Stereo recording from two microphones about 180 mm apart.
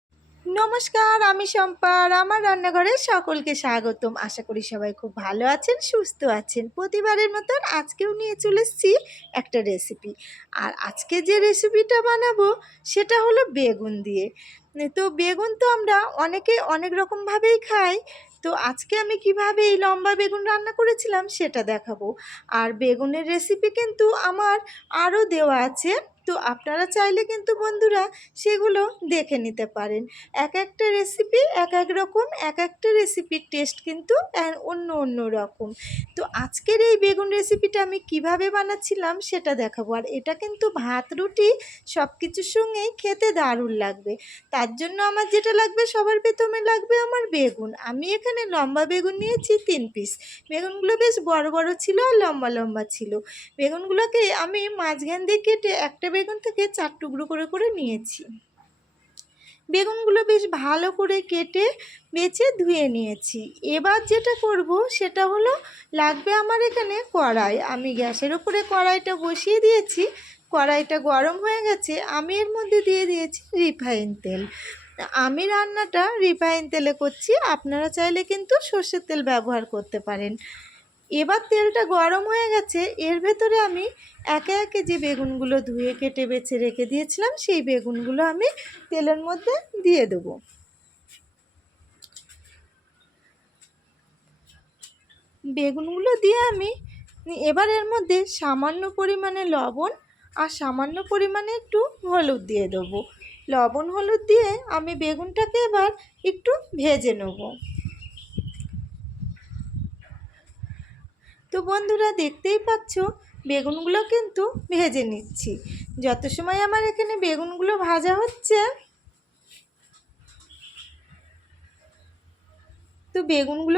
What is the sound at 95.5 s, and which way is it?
A woman's voice, centre (ahead or behind).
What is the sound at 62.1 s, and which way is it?
Speech, centre (ahead or behind).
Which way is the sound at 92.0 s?
5° right (ahead or behind).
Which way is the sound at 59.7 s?
5° right (ahead or behind).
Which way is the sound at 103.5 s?
5° left (ahead or behind).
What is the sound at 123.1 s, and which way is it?
Speech, centre (ahead or behind).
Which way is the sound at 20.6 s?
Centre (ahead or behind).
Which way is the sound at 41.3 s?
Centre (ahead or behind).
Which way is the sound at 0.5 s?
5° right (ahead or behind).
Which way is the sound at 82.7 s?
Centre (ahead or behind).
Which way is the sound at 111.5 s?
5° right (ahead or behind).